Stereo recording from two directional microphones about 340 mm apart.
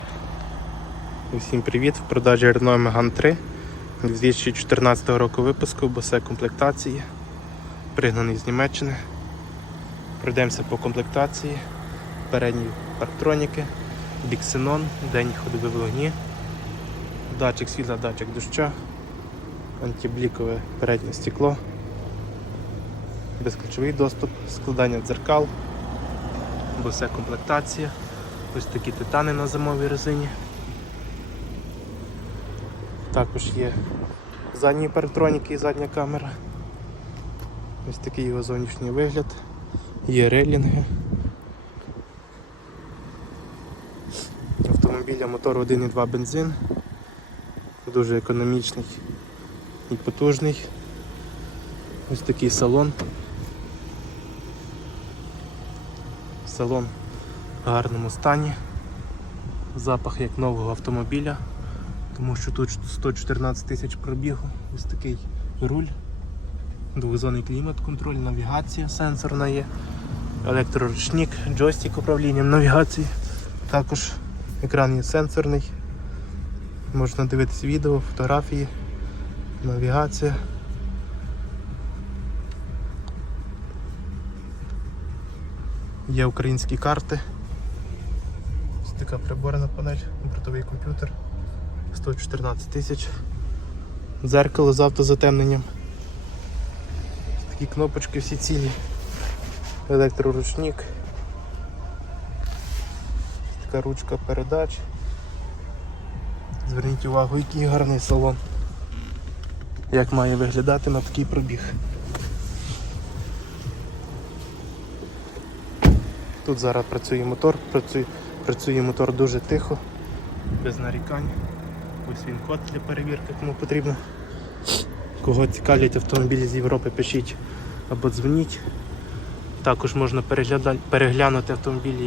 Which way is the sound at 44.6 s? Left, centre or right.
Centre.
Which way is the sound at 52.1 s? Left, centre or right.
Centre.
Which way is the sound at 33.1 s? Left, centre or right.
Centre.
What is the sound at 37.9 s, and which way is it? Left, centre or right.
Speech, centre.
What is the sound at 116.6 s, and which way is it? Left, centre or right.
Speech, centre.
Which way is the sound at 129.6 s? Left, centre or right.
Centre.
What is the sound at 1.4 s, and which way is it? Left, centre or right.
Speech, centre.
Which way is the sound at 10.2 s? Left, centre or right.
Centre.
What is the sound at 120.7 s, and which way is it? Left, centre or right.
A man's voice, centre.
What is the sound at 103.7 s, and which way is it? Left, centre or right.
Speech, centre.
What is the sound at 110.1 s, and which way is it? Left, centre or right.
Speech, centre.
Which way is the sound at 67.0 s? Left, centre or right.
Centre.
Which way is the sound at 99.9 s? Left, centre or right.
Centre.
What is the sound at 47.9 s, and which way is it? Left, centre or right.
Speech, centre.